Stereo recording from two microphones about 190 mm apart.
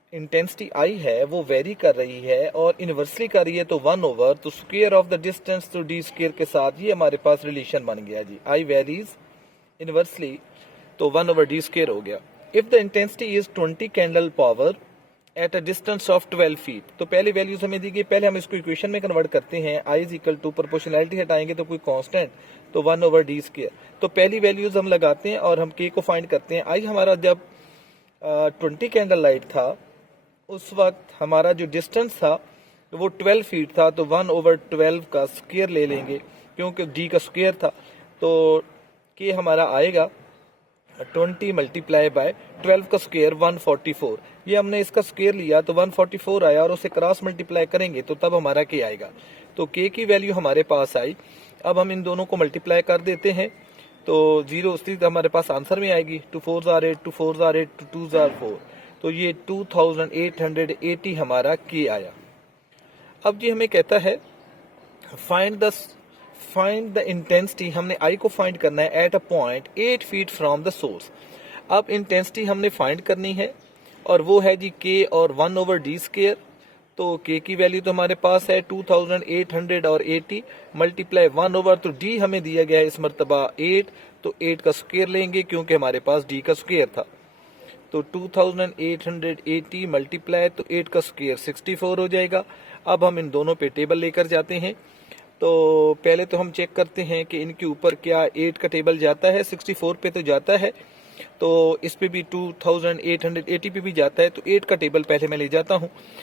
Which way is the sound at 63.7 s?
35° right (ahead or behind).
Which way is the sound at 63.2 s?
35° right (ahead or behind).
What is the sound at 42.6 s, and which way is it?
Speech, 40° right (ahead or behind).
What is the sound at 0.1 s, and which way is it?
Speech, 35° right (ahead or behind).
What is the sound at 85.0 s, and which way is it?
Speech, 35° right (ahead or behind).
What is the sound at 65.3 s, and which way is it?
Speech, 35° right (ahead or behind).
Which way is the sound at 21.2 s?
40° right (ahead or behind).